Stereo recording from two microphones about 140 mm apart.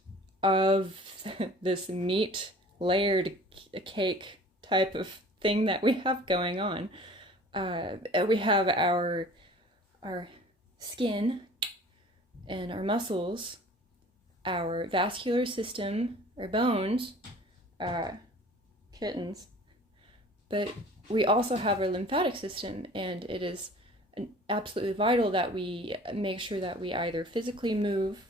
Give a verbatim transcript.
of this meat layered cake type of thing that we have going on. Uh, we have our our skin and our muscles, our vascular system, our bones, uh, kittens, but we also have our lymphatic system, and it is absolutely vital that we make sure that we either physically move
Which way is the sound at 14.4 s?
40° right (ahead or behind).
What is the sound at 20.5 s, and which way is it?
Speech, 35° right (ahead or behind).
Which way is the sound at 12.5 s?
35° right (ahead or behind).